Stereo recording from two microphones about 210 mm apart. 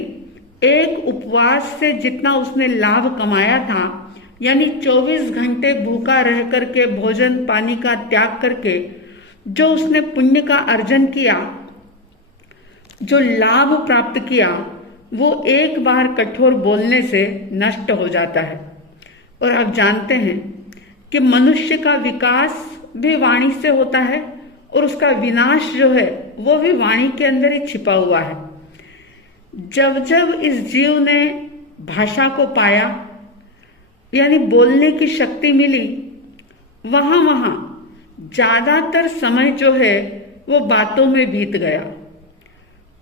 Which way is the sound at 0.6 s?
60° left (ahead or behind).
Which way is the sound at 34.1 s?
60° left (ahead or behind).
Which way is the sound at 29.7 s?
60° left (ahead or behind).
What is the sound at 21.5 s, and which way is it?
A man's voice, 60° left (ahead or behind).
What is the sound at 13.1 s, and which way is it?
A woman's voice, 60° left (ahead or behind).